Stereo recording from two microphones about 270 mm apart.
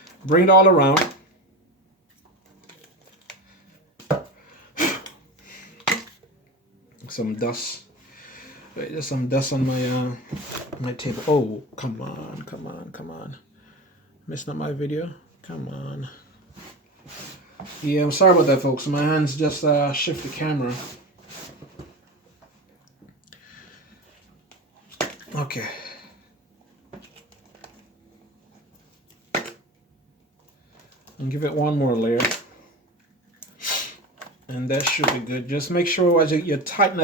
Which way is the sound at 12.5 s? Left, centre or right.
Left.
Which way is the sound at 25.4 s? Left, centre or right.
Left.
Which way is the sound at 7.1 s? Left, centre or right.
Left.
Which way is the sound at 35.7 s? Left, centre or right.
Left.